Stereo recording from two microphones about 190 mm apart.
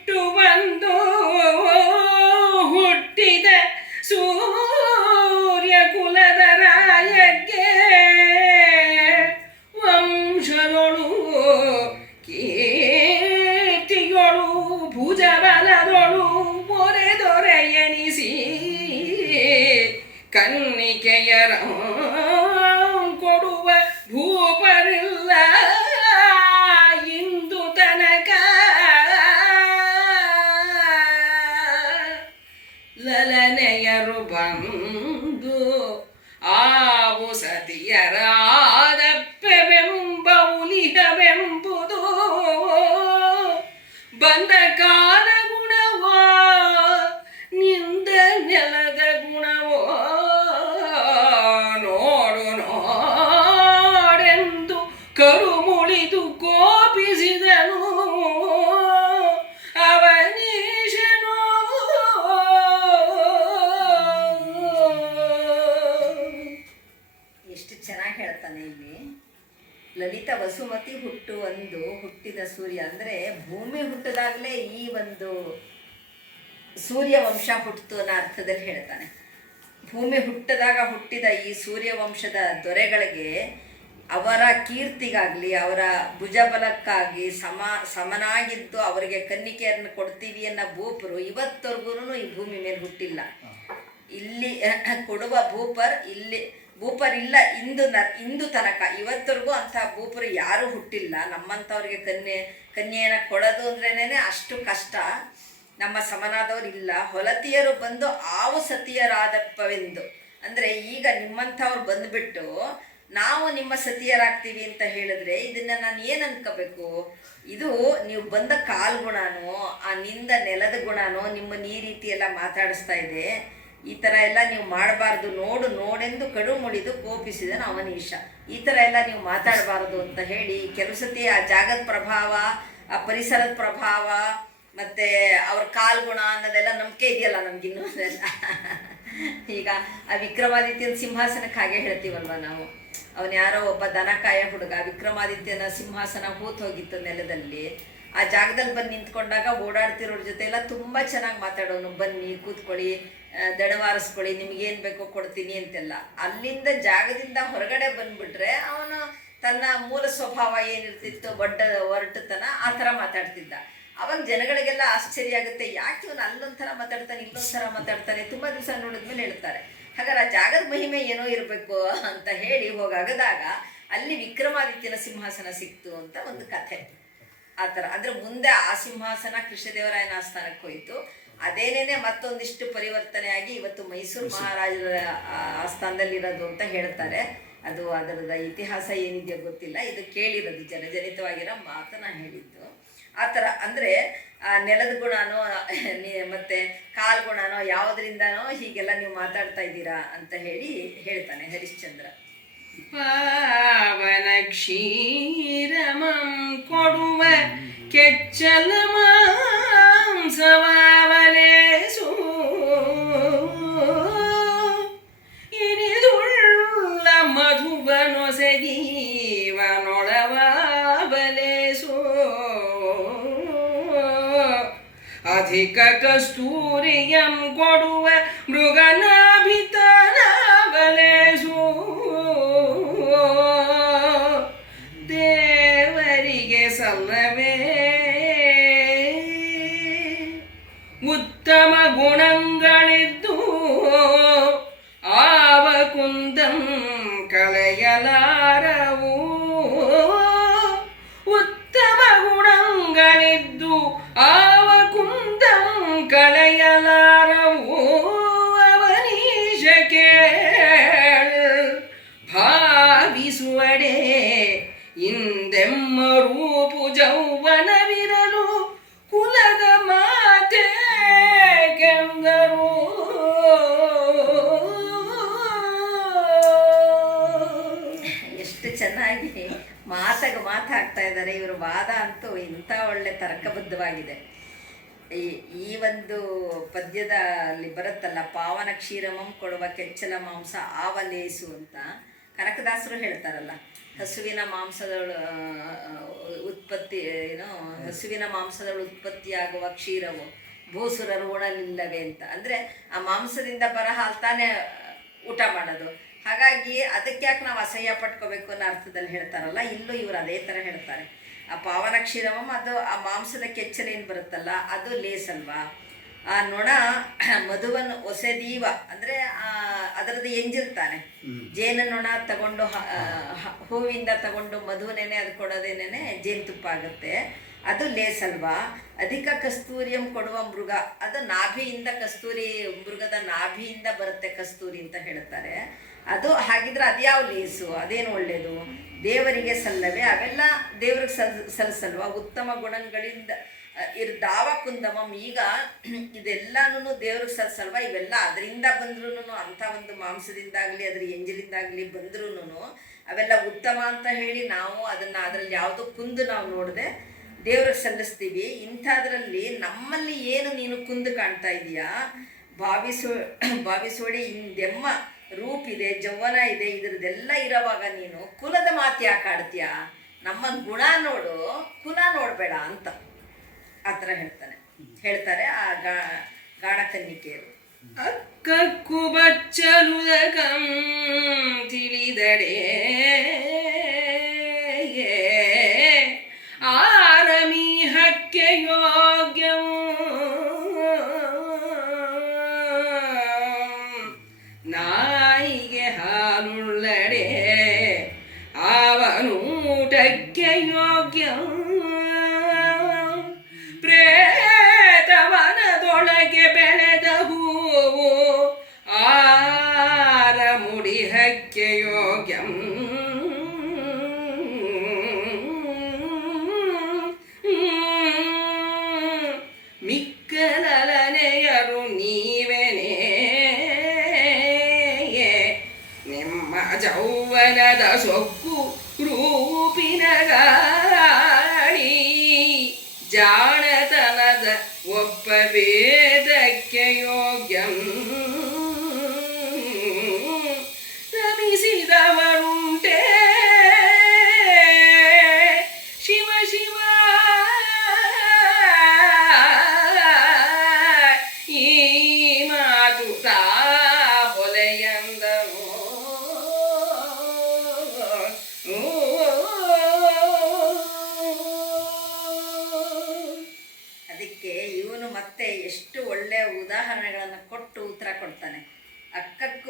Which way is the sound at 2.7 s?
60° left (ahead or behind).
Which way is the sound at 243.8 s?
60° left (ahead or behind).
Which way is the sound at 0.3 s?
60° left (ahead or behind).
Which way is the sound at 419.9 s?
60° left (ahead or behind).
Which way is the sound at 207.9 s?
60° left (ahead or behind).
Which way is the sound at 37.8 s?
60° left (ahead or behind).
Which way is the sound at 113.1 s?
60° left (ahead or behind).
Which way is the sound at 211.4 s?
60° left (ahead or behind).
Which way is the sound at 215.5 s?
60° left (ahead or behind).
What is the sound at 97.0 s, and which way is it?
Speech, 60° left (ahead or behind).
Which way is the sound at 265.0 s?
60° left (ahead or behind).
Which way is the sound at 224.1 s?
60° left (ahead or behind).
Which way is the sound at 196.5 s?
55° left (ahead or behind).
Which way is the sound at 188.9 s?
60° left (ahead or behind).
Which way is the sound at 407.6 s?
60° left (ahead or behind).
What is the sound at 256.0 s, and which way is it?
Female singing, 60° left (ahead or behind).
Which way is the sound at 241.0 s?
60° left (ahead or behind).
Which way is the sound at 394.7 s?
60° left (ahead or behind).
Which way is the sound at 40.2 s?
60° left (ahead or behind).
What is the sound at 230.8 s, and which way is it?
Singing, 60° left (ahead or behind).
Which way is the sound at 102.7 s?
55° left (ahead or behind).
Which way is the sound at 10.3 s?
60° left (ahead or behind).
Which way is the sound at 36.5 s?
60° left (ahead or behind).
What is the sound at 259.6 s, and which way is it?
Singing, 60° left (ahead or behind).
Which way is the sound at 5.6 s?
60° left (ahead or behind).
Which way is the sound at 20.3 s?
60° left (ahead or behind).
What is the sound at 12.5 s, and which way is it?
Music, 60° left (ahead or behind).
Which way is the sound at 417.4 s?
55° left (ahead or behind).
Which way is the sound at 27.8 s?
60° left (ahead or behind).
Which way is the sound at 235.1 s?
60° left (ahead or behind).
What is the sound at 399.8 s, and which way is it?
Speech, 60° left (ahead or behind).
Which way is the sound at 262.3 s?
60° left (ahead or behind).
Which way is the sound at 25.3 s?
60° left (ahead or behind).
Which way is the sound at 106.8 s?
55° left (ahead or behind).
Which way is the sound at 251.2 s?
60° left (ahead or behind).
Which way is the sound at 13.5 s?
60° left (ahead or behind).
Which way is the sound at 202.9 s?
60° left (ahead or behind).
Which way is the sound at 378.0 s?
60° left (ahead or behind).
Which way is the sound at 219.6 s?
60° left (ahead or behind).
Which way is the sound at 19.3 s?
60° left (ahead or behind).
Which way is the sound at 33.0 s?
60° left (ahead or behind).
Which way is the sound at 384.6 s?
60° left (ahead or behind).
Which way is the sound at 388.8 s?
60° left (ahead or behind).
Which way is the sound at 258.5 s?
60° left (ahead or behind).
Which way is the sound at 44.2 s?
60° left (ahead or behind).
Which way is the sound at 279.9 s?
60° left (ahead or behind).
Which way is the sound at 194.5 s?
55° left (ahead or behind).